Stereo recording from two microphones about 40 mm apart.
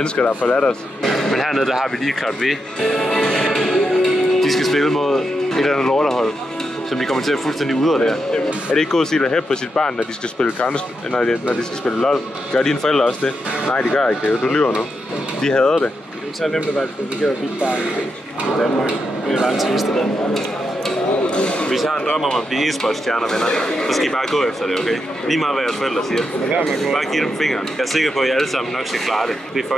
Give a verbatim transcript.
Mennesker, der har forladt os. Men hernede, der har vi lige klart ved. De skal spille mod et eller andet lortehold, som de kommer til at fuldstændig udradere. Er det ikke god at sige det på sit barn, når de skal spille Counter, når de, når de skal spille LOL? Gør dine forældre også det? Nej, de gør ikke. Du lyver nu. De hader det. Det er ikke så nemt at være et privilegeret vildt barn i Danmark. Det er bare en triste land. Hvis jeg har en drøm om at blive e-sportstjerner, venner, så skal I bare gå efter det, okay? Lige meget hvad jeres forældre siger. Bare giv dem fingeren. Jeg er sikker på, at I alle sammen nok skal klare det. Det er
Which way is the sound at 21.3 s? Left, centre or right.
Left.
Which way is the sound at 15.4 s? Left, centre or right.
Centre.